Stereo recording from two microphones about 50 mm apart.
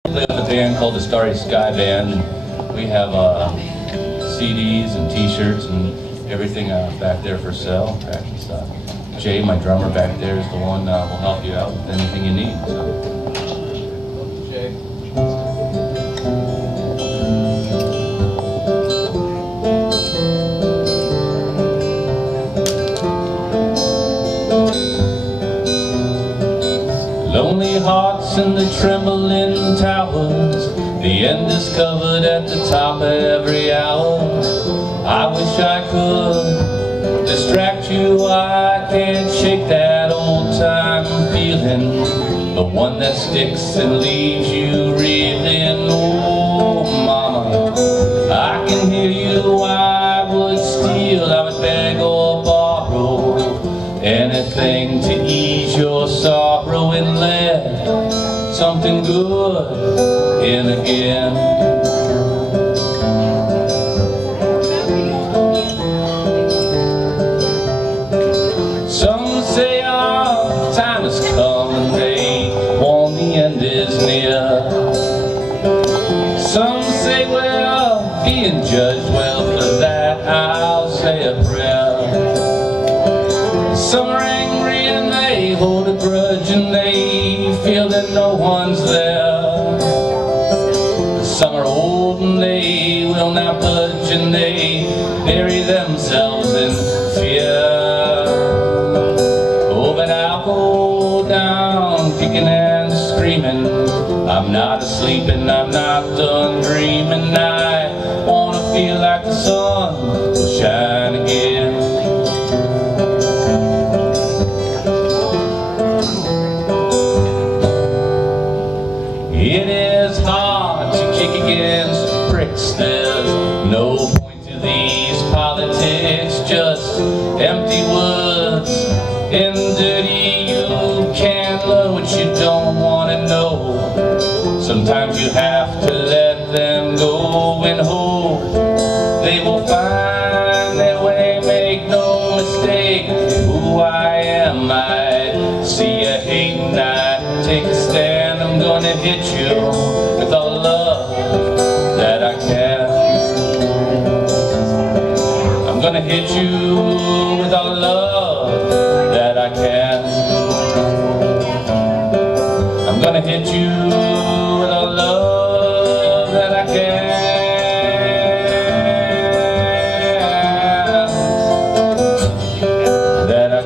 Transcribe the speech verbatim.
We have a band called the Starry Sky Band, and we have uh, C Ds and T-shirts and everything uh, back there for sale. In fact, it's, uh, Jay, my drummer back there, is the one that uh, will help you out with anything you need. So. Jay. Lonely hearts and the trembling towers, the end is covered at the top of every hour. I wish I could distract you, I can't shake that old time feeling, the one that sticks and leaves you reeling. Oh mama, I can hear you, I would steal, I would beg or borrow anything to ease your sorrow and let something good in again. Some say our time has come and they warn the end is near. Some say, well, being judged, well, for that I'll say a prayer. Some are angry and they hold a grudge and they feel that no one's there. Some are old and they will not budge and they bury themselves in fear. Oh, but I'll go down kicking and screaming. I'm not asleep and I'm not done dreaming. I wanna feel like the sun will shine again. It is hard to kick against bricks. There's no point to these politics, just empty words and dirty. You can't learn what you don't want to know. Sometimes you have to let them go and hope they will find their way. Make no mistake, who I am, I see you hating, I take a stand. I'm gonna hit you with all the love that I can. I'm gonna hit you with all the love that I can. I'm gonna hit you with all the love that I can.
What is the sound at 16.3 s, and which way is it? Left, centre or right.
Music, centre.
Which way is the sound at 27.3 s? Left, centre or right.
Centre.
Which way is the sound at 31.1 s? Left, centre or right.
Centre.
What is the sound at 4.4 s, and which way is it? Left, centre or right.
Speech, centre.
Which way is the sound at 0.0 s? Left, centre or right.
Centre.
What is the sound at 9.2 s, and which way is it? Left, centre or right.
Speech, centre.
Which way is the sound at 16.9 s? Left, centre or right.
Centre.